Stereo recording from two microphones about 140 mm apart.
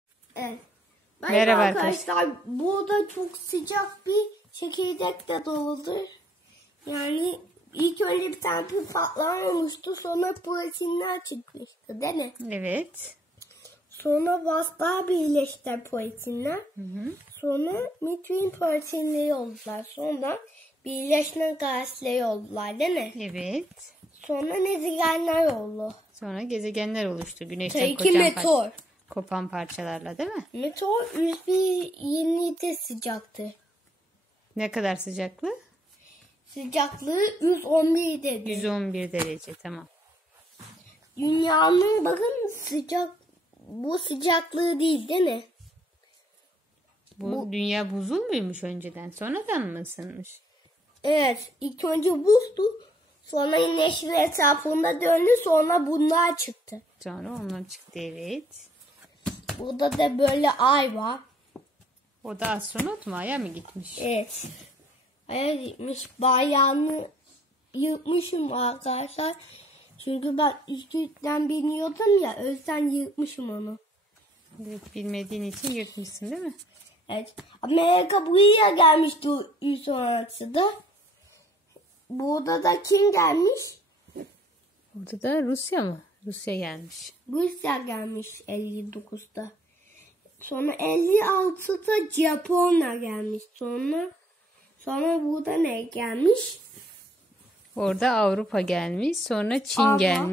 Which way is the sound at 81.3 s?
25° left (ahead or behind).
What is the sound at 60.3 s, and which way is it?
A child's voice, 35° left (ahead or behind).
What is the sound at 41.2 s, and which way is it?
A woman's voice, 30° left (ahead or behind).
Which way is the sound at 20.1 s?
20° left (ahead or behind).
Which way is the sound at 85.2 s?
15° left (ahead or behind).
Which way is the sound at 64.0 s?
50° left (ahead or behind).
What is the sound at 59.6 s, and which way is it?
A child's voice, 35° left (ahead or behind).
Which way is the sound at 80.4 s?
40° left (ahead or behind).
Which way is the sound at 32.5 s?
20° left (ahead or behind).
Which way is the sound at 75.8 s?
25° left (ahead or behind).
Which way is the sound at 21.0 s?
20° left (ahead or behind).